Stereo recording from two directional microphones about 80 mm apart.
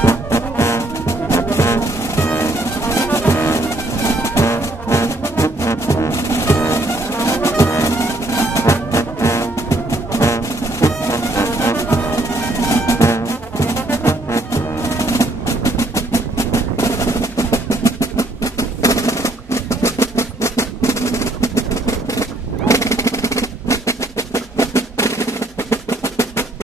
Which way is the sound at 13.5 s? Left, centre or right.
Left.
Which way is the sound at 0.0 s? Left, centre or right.
Left.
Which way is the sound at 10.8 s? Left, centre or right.
Left.